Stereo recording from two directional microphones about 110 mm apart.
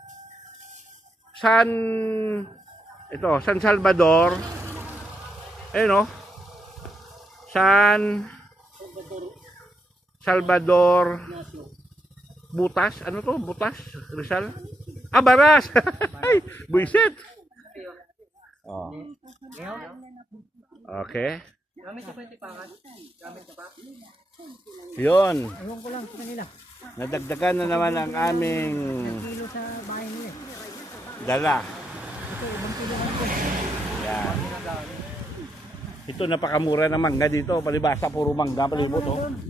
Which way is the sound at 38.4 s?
35° left (ahead or behind).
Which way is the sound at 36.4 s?
35° left (ahead or behind).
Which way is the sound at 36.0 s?
50° left (ahead or behind).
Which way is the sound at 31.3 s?
10° left (ahead or behind).